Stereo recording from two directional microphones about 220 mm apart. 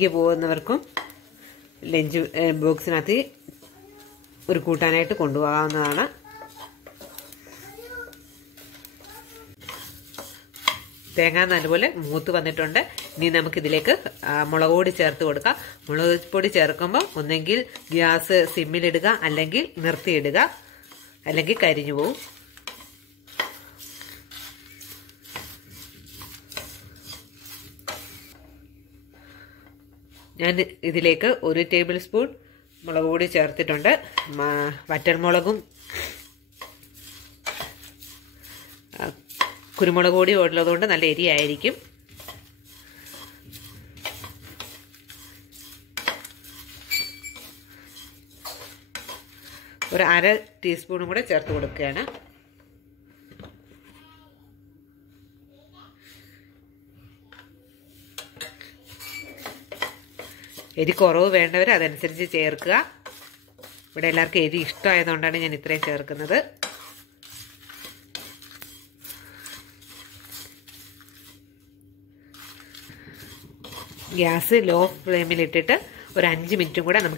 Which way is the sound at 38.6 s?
30° left (ahead or behind).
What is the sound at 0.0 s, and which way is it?
Speech, 15° left (ahead or behind).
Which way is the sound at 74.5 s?
30° left (ahead or behind).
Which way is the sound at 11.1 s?
30° left (ahead or behind).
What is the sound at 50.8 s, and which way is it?
Speech, 30° left (ahead or behind).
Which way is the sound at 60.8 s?
25° left (ahead or behind).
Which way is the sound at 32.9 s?
25° left (ahead or behind).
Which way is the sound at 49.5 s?
30° left (ahead or behind).